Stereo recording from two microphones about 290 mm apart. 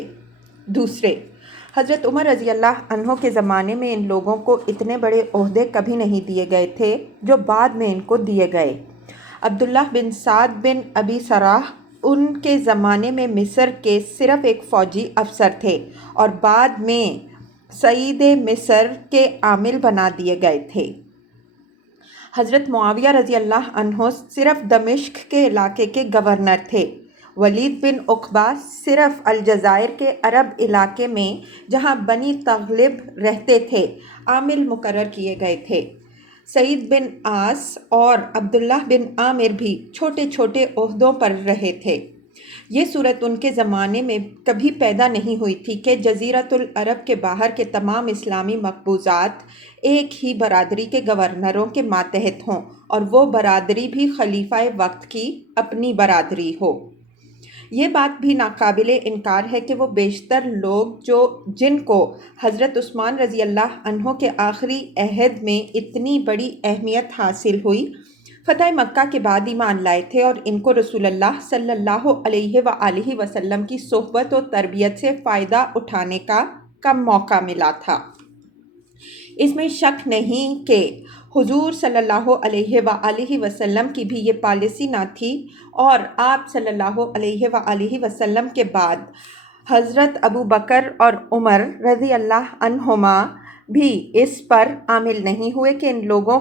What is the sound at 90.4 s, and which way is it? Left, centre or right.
Speech, centre.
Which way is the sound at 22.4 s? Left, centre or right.
Centre.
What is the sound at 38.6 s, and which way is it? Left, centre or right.
A woman's voice, right.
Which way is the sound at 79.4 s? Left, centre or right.
Right.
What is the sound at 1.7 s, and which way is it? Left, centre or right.
A woman's voice, centre.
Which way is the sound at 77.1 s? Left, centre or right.
Centre.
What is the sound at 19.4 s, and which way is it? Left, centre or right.
A woman's voice, centre.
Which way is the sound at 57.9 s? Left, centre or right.
Centre.